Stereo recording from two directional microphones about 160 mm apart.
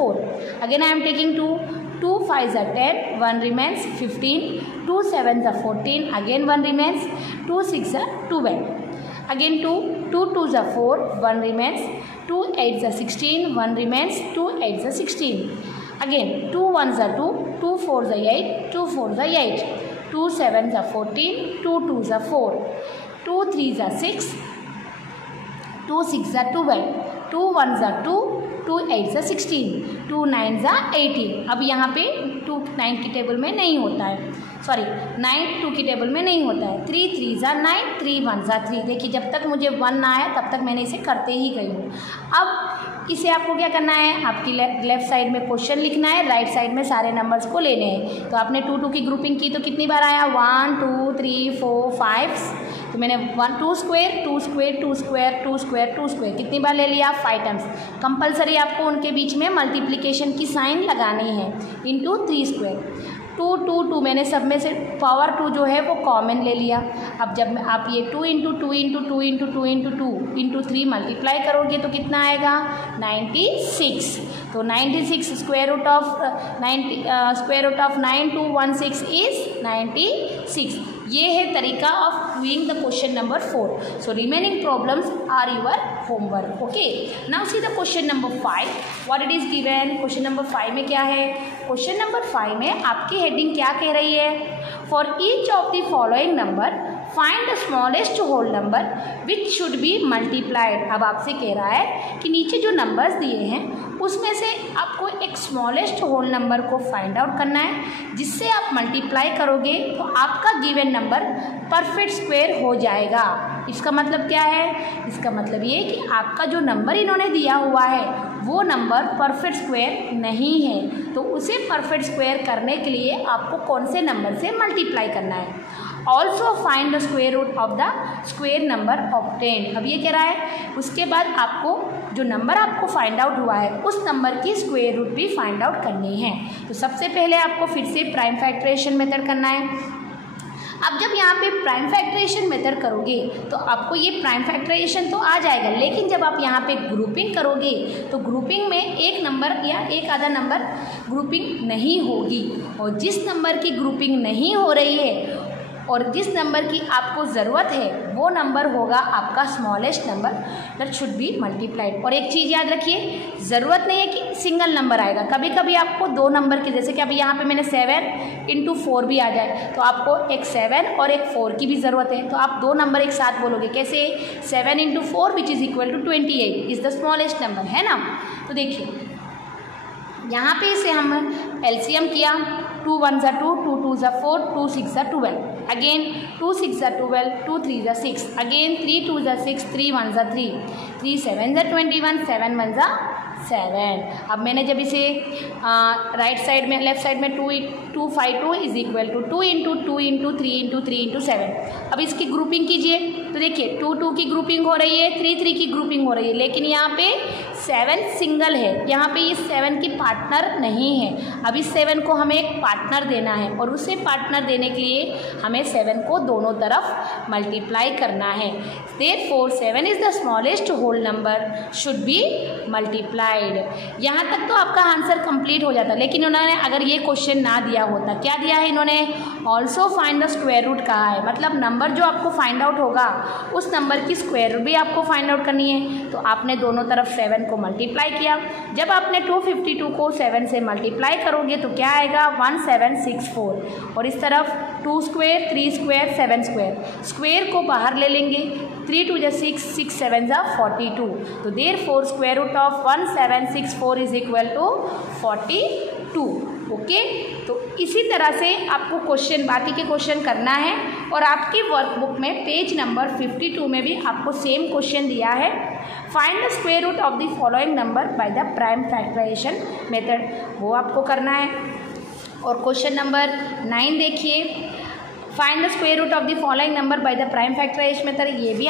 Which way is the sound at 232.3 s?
20° left (ahead or behind).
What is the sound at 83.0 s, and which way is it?
A woman's voice, 25° left (ahead or behind).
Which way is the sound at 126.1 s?
10° left (ahead or behind).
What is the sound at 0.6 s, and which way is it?
A woman's voice, 20° left (ahead or behind).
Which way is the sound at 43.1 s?
20° left (ahead or behind).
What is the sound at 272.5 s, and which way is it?
A woman's voice, 5° left (ahead or behind).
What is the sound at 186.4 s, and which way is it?
A woman's voice, 25° left (ahead or behind).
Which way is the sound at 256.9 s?
20° left (ahead or behind).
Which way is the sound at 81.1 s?
25° left (ahead or behind).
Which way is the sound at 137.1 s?
20° left (ahead or behind).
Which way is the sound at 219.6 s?
30° left (ahead or behind).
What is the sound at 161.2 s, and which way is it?
A woman's voice, 20° left (ahead or behind).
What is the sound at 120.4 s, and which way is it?
A woman's voice, 15° left (ahead or behind).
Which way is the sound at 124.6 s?
20° left (ahead or behind).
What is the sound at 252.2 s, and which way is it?
A woman's voice, 15° left (ahead or behind).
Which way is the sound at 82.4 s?
40° left (ahead or behind).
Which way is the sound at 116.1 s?
20° left (ahead or behind).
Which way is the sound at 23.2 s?
20° left (ahead or behind).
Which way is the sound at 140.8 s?
15° left (ahead or behind).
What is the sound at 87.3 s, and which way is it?
A woman's voice, 15° left (ahead or behind).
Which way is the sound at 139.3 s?
20° left (ahead or behind).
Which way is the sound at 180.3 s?
20° left (ahead or behind).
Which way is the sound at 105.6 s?
20° left (ahead or behind).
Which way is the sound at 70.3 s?
20° left (ahead or behind).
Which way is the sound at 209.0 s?
30° left (ahead or behind).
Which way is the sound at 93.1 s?
15° left (ahead or behind).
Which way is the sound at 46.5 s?
20° left (ahead or behind).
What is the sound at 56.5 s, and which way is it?
A woman's voice, 20° left (ahead or behind).